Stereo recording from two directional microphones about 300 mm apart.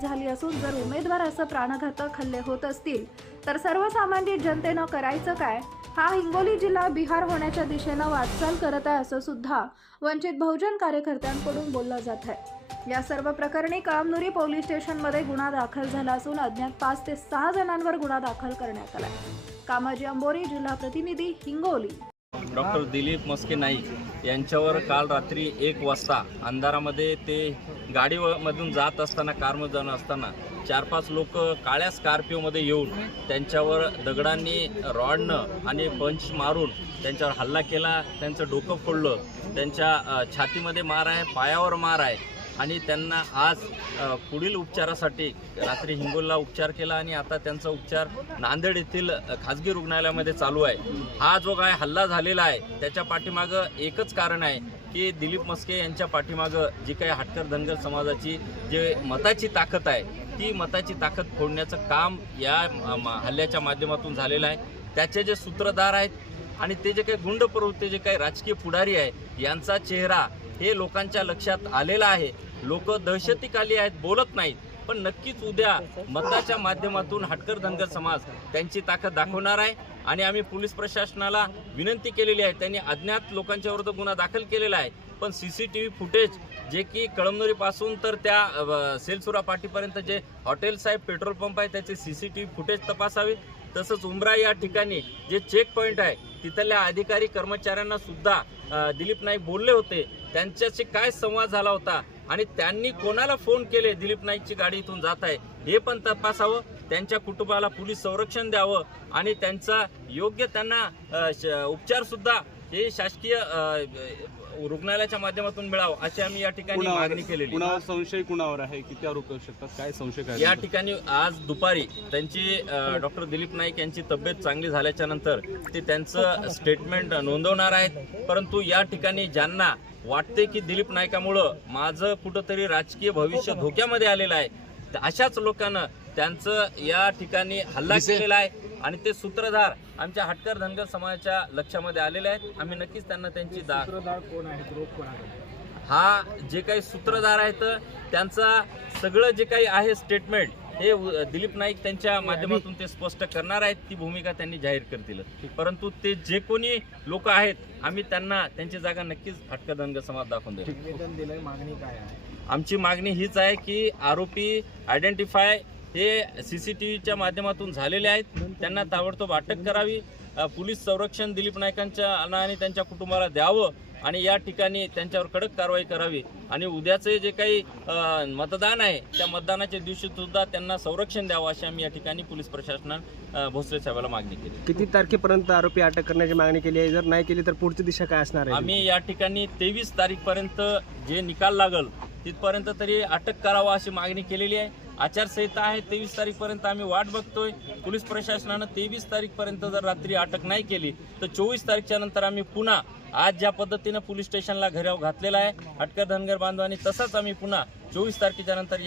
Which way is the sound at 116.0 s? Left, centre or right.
Centre.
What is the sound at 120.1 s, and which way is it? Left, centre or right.
A man's voice, centre.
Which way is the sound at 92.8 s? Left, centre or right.
Centre.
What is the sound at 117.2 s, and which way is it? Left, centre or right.
A man's voice, left.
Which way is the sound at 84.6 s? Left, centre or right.
Centre.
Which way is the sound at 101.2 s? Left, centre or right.
Centre.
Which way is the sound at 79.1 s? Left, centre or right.
Centre.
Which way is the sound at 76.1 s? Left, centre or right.
Centre.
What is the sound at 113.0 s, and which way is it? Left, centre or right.
A man's voice, centre.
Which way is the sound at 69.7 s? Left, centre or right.
Centre.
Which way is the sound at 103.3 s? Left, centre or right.
Centre.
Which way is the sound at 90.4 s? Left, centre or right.
Centre.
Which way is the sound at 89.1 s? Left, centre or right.
Centre.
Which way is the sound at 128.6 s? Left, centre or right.
Centre.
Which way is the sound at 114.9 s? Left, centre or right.
Centre.